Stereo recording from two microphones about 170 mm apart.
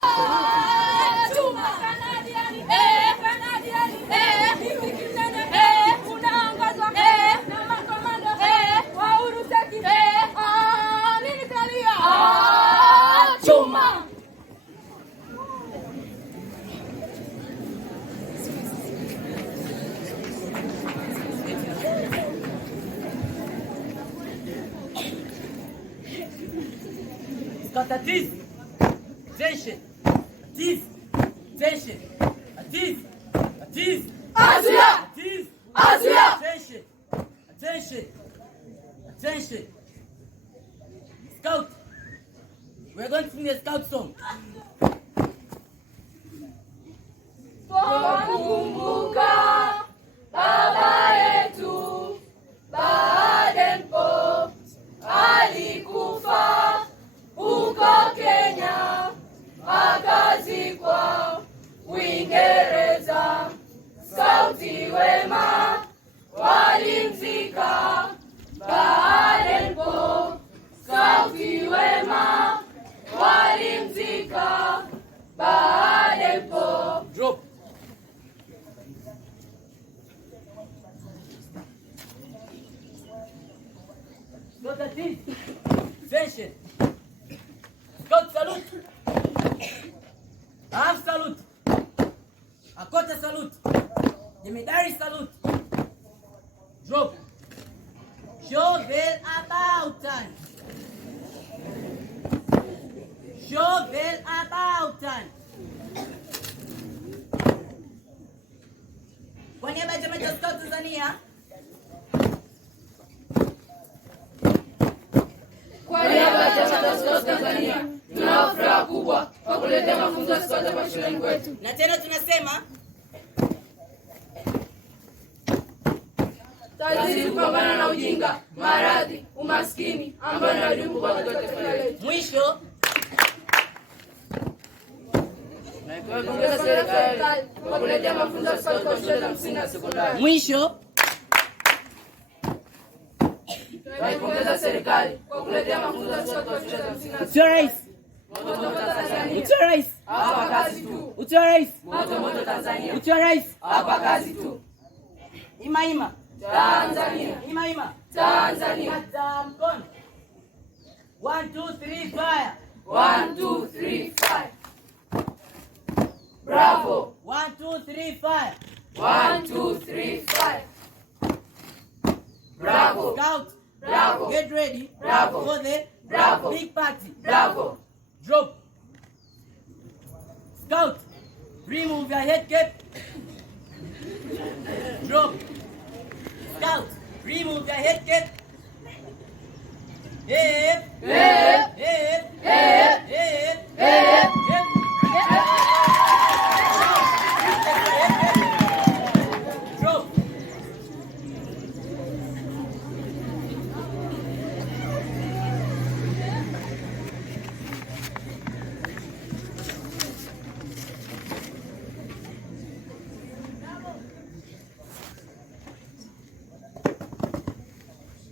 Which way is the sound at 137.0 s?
15° left (ahead or behind).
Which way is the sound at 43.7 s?
20° right (ahead or behind).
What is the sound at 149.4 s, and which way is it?
Speech, 60° right (ahead or behind).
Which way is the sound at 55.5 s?
20° left (ahead or behind).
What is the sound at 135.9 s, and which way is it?
Chatter, 10° left (ahead or behind).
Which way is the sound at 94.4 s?
20° right (ahead or behind).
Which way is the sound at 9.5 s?
15° left (ahead or behind).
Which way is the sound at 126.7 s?
15° left (ahead or behind).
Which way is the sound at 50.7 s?
20° right (ahead or behind).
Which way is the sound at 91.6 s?
Centre (ahead or behind).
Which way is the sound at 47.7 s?
20° left (ahead or behind).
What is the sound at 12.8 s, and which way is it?
Singing, 20° right (ahead or behind).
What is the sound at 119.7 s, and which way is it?
Speech, 20° left (ahead or behind).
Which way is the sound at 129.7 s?
15° left (ahead or behind).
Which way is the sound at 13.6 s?
25° right (ahead or behind).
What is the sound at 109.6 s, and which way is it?
Speech, 15° right (ahead or behind).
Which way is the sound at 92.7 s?
20° right (ahead or behind).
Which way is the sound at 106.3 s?
Centre (ahead or behind).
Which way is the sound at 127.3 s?
15° left (ahead or behind).